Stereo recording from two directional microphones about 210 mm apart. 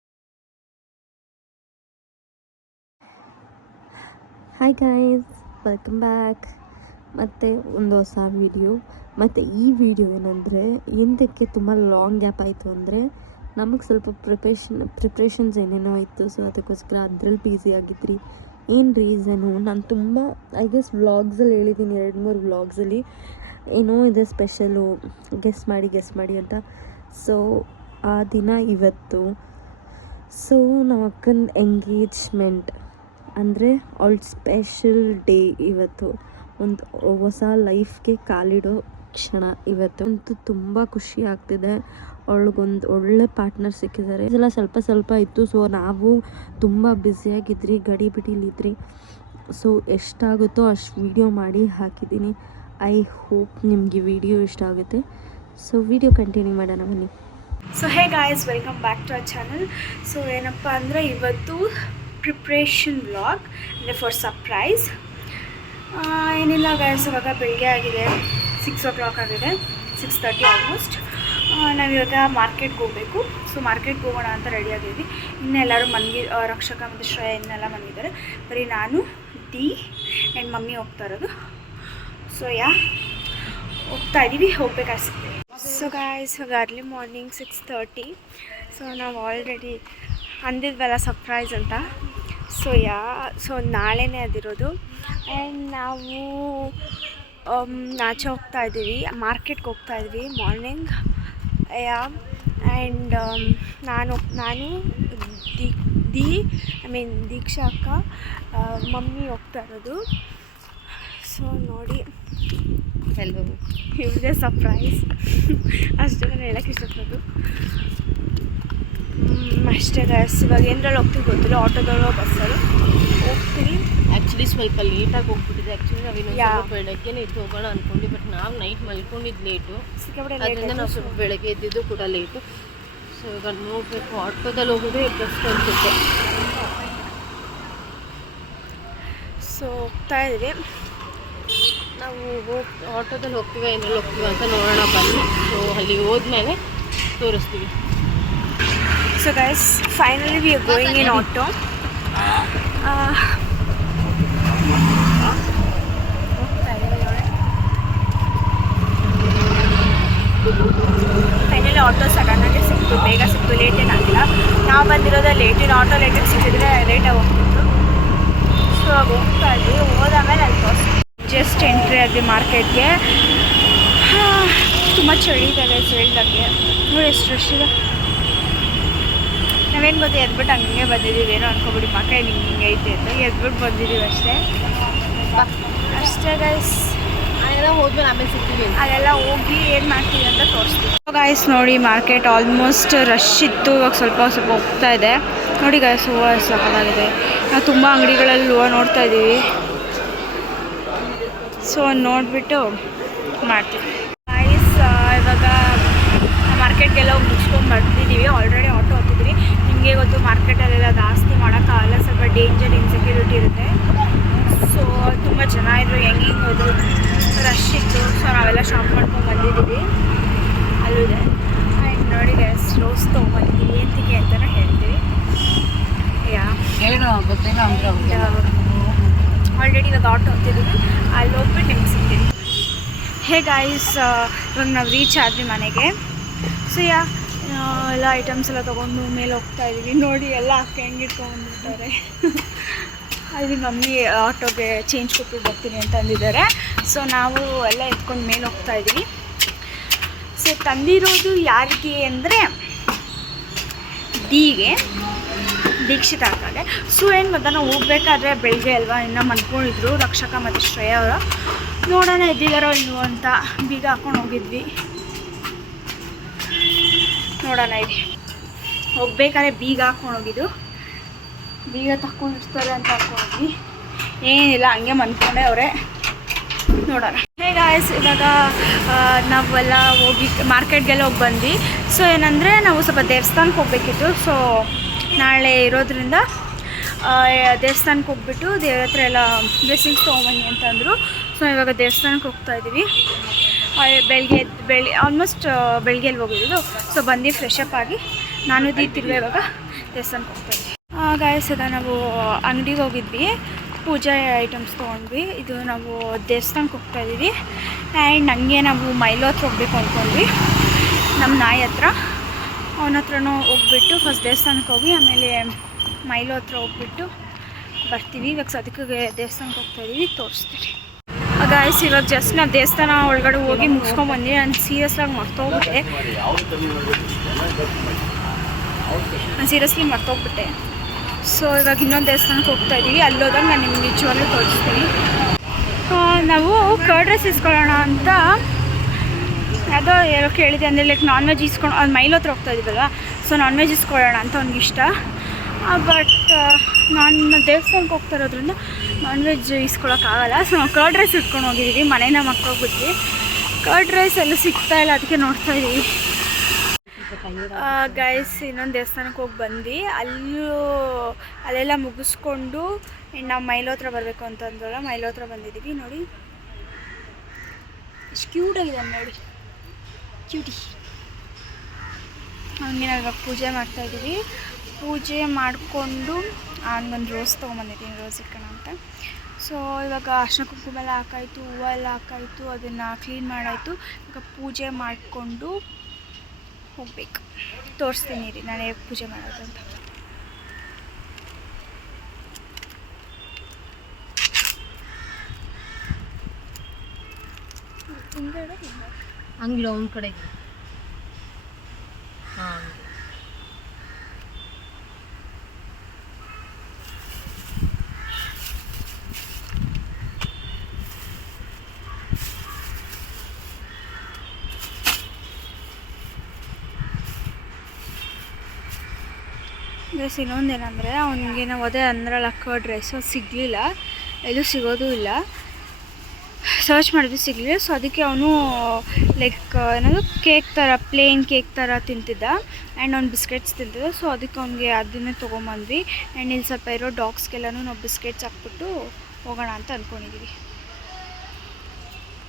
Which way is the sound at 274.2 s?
5° left (ahead or behind).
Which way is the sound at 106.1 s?
Centre (ahead or behind).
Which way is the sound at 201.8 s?
Centre (ahead or behind).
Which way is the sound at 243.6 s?
Centre (ahead or behind).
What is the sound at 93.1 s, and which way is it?
Speech, centre (ahead or behind).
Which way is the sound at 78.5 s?
5° left (ahead or behind).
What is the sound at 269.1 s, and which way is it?
Speech, centre (ahead or behind).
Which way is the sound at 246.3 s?
5° left (ahead or behind).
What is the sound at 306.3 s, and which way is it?
Speech, centre (ahead or behind).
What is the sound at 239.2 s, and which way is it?
Speech, 30° right (ahead or behind).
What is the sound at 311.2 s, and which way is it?
Speech, centre (ahead or behind).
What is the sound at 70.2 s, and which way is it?
A woman's voice, centre (ahead or behind).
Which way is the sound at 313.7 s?
Centre (ahead or behind).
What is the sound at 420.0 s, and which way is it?
Speech, centre (ahead or behind).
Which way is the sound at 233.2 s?
Centre (ahead or behind).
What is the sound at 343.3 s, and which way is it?
Speech, 5° left (ahead or behind).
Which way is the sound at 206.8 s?
Centre (ahead or behind).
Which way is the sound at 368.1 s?
40° right (ahead or behind).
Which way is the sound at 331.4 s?
Centre (ahead or behind).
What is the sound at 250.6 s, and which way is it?
A woman's voice, centre (ahead or behind).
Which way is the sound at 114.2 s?
10° right (ahead or behind).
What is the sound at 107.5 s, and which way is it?
Speech, 25° right (ahead or behind).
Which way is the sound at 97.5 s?
Centre (ahead or behind).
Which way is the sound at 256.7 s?
5° left (ahead or behind).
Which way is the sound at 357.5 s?
Centre (ahead or behind).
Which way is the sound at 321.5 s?
Centre (ahead or behind).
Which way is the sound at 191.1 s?
10° left (ahead or behind).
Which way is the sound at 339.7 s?
5° left (ahead or behind).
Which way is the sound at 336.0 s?
5° left (ahead or behind).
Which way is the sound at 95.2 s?
10° left (ahead or behind).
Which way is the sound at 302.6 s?
Centre (ahead or behind).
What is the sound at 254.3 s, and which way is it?
A woman's voice, centre (ahead or behind).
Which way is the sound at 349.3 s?
10° left (ahead or behind).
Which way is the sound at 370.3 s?
35° right (ahead or behind).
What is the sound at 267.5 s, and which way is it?
Speech, centre (ahead or behind).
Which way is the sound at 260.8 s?
Centre (ahead or behind).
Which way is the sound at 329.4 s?
Centre (ahead or behind).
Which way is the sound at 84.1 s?
5° left (ahead or behind).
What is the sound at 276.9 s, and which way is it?
A woman's voice, centre (ahead or behind).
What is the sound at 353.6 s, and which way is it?
Speech, 5° right (ahead or behind).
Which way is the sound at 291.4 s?
5° left (ahead or behind).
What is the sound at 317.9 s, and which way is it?
Speech, centre (ahead or behind).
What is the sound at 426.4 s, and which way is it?
Speech, centre (ahead or behind).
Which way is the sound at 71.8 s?
5° left (ahead or behind).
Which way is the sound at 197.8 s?
5° right (ahead or behind).